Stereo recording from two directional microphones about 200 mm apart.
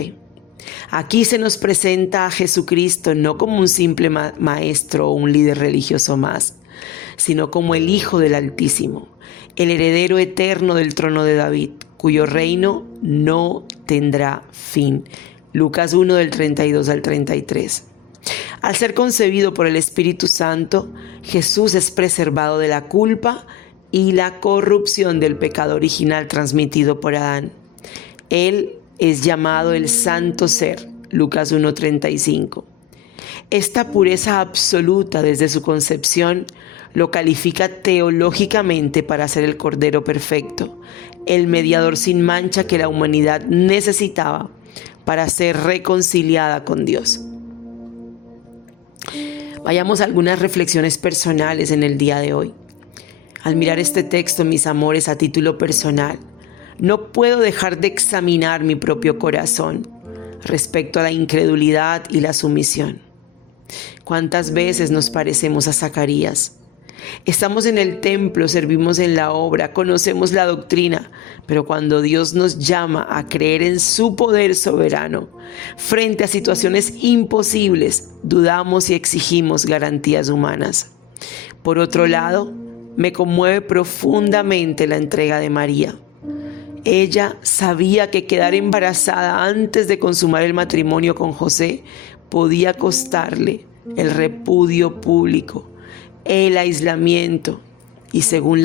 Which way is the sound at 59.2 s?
55° left (ahead or behind).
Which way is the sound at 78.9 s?
55° left (ahead or behind).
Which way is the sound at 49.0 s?
55° left (ahead or behind).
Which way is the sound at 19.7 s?
55° left (ahead or behind).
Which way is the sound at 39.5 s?
55° left (ahead or behind).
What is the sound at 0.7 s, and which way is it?
A woman's voice, 55° left (ahead or behind).